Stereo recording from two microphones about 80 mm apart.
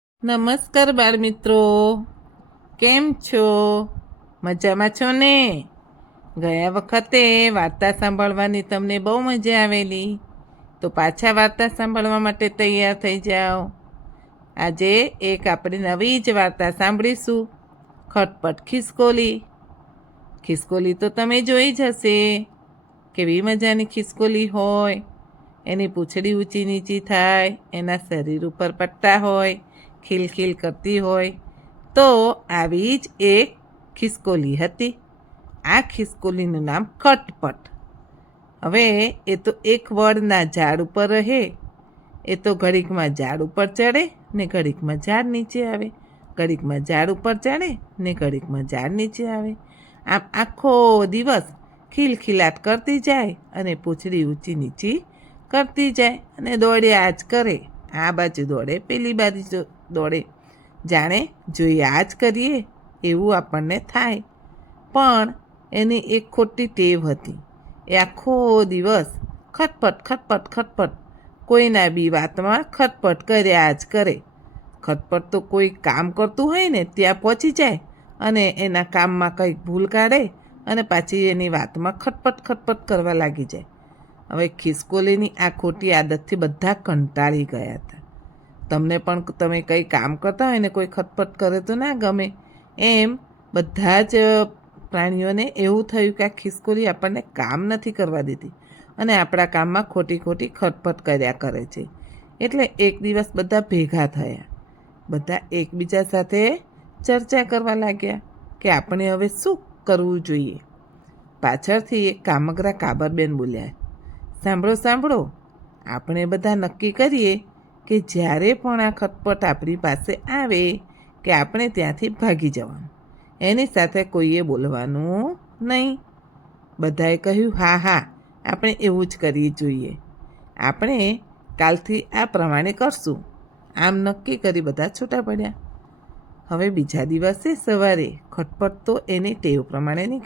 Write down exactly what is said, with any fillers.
નમસ્કાર બાળ મિત્રો, કેમ છો? મજામાં છો ને? ગયા વખતે વાર્તા સાંભળવાની તમને બહુ મજા આવેલી, તો પાછા વાર્તા સાંભળવા માટે તૈયાર થઈ જાઓ. આજે એક આપણે નવી જ વાર્તા સાંભળીશું, ખટપટ ખિસકોલી. ખિસકોલી તો તમે જોઈ જ હશે, કેવી મજાની ખિસકોલી હોય. એની પૂંછડી ઊંચી નીચી થાય, એના શરીર ઉપર પટ્ટા હોય, ખીલખીલ કરતી હોય. તો આવી જ એક ખિસકોલી હતી. આ ખિસકોલીનું નામ ખટપટ. હવે એ તો એક વડના ઝાડ ઉપર રહે. એ તો ઘડીકમાં ઝાડ ઉપર ચડે ને ઘડીકમાં ઝાડ નીચે આવે, ઘડીકમાં ઝાડ ઉપર ચડે ને ઘડીકમાં ઝાડ નીચે આવે. આમ આખો દિવસ ખીલખીલાટ કરતી જાય અને પૂંછડી ઊંચી નીચી કરતી જાય અને દોડ્યા જ કરે. આ બાજુ દોડે, પેલી બાજુ દોડે, જાણે જોઈએ આ જ કરીએ એવું આપણને થાય. પણ એની એક ખોટી ટેવ હતી. એ આખો દિવસ ખટપટ ખટપટ ખટપટ કોઈના બી વાતમાં ખટપટ કર્યા જ કરે. ખટપટ તો કોઈ કામ કરતું હોય ને ત્યાં પહોંચી જાય અને એના કામમાં કંઈક ભૂલ કાઢે અને પાછી એની વાતમાં ખટપટ ખટપટ કરવા લાગી જાય. હવે ખિસકોલીની આ ખોટી આદતથી બધા કંટાળી ગયા હતા. તમને પણ તમે કંઈ કામ કરતા હોય ને કોઈ ખટપટ કરે તો ના ગમે. એમ બધા જ પ્રાણીઓને એવું થયું કે આ ખિસકોલી આપણને કામ નથી કરવા દેતી અને આપણા કામમાં ખોટી ખોટી ખટપટ કર્યા કરે છે. એટલે એક દિવસ બધા ભેગા થયા. બધા એકબીજા સાથે ચર્ચા કરવા લાગ્યા કે આપણે હવે શું કરવું જોઈએ. પાછળથી એક કામગરા કાબરબેન બોલ્યા, સાંભળો સાંભળો, આપણે બધા નક્કી કરીએ કે જ્યારે પણ આ ખટપટ આપણી પાસે આવે કે આપણે ત્યાંથી ભાગી જવાનું, એની સાથે કોઈએ બોલવાનું નહીં. બધાએ કહ્યું હા હા, આપણે એવું જ કરીએ જોઈએ. આપણે કાલથી આ પ્રમાણે કરશું. આમ નક્કી કરી બધા છૂટા પડ્યા. હવે બીજા દિવસે સવારે ખટપટ તો એની ટેવ પ્રમાણે નીકળી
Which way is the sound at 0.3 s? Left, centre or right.
Right.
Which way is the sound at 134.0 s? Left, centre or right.
Right.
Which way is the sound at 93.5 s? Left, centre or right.
Right.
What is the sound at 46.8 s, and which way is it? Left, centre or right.
A woman's voice, right.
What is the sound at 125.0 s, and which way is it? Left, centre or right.
Speech, right.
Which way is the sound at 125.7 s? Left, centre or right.
Right.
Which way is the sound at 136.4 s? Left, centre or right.
Right.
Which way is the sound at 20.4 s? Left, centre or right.
Right.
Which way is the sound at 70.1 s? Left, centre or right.
Right.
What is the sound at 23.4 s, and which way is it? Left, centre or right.
Speech, right.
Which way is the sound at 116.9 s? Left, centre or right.
Right.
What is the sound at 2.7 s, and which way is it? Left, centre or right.
Speech, right.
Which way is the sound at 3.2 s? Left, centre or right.
Right.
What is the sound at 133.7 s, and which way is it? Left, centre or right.
A man's voice, right.